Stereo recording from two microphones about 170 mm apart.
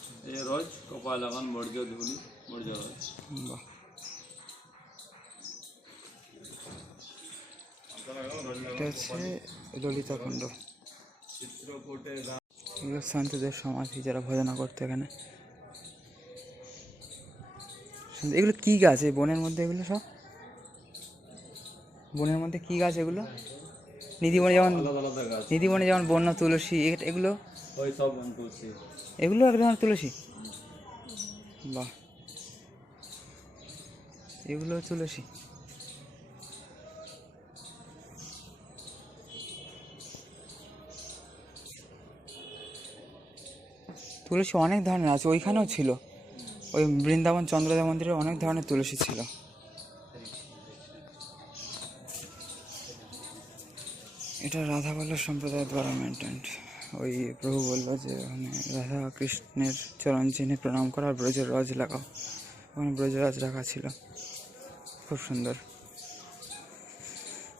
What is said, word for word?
ये रोज कपालागान मर्जा धुली मर्जा रोज वाह ललिता कुंड সন্তদের সমাধি যারা ভজনা করতে এখানে এগুলো কি গাছ এই বনের মধ্যে এগুলো সব বনের মধ্যে কি গাছ এগুলো নিধিবনে যেমন নিধিবনে যেমন বন্য তুলসী এগুলো ওই সব বন তুলসী এগুলো একদম তুলসী বাহ এগুলো তুলসী তুলসী অনেক ধরনের আছে ওইখানেও ছিল ওই বৃন্দাবন চন্দ্রদেব মন্দিরে অনেক ধরনের তুলসী ছিল এটা রাধা বল্লভ সম্প্রদায় দ্বারা মেনটেন্ড ওই প্রভু বললো যে ওখানে রাধা কৃষ্ণের চরণ চিহ্নে প্রণাম করা আর ব্রজের রজ লাগাও ওখানে ব্রজের রজ রাখা ছিল খুব সুন্দর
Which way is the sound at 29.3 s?
15° left (ahead or behind).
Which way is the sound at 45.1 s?
15° right (ahead or behind).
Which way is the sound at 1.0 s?
5° left (ahead or behind).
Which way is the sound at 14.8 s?
5° right (ahead or behind).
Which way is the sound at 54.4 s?
5° right (ahead or behind).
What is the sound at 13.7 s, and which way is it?
Speech, 5° right (ahead or behind).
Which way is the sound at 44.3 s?
5° left (ahead or behind).